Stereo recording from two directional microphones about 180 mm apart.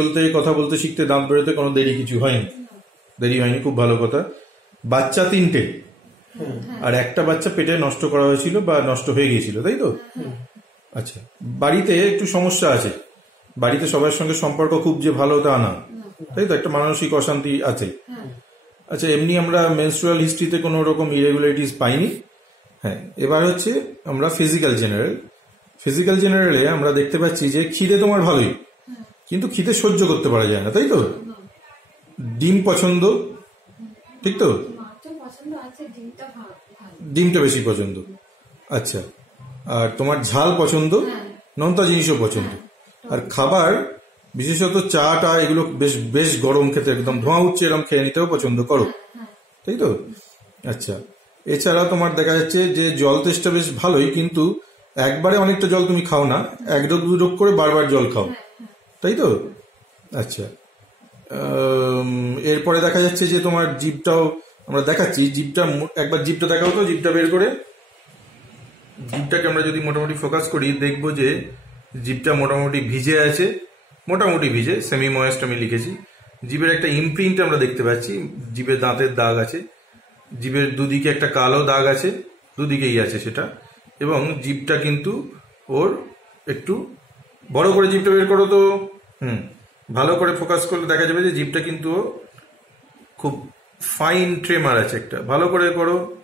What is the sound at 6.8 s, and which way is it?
Speech, 15° right (ahead or behind).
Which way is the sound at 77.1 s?
15° right (ahead or behind).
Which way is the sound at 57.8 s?
25° right (ahead or behind).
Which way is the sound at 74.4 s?
15° right (ahead or behind).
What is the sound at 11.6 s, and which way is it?
Speech, 15° right (ahead or behind).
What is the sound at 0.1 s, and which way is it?
Speech, 20° right (ahead or behind).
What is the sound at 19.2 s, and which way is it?
A man's voice, 15° right (ahead or behind).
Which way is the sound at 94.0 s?
10° right (ahead or behind).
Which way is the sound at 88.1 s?
15° right (ahead or behind).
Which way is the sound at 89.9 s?
15° right (ahead or behind).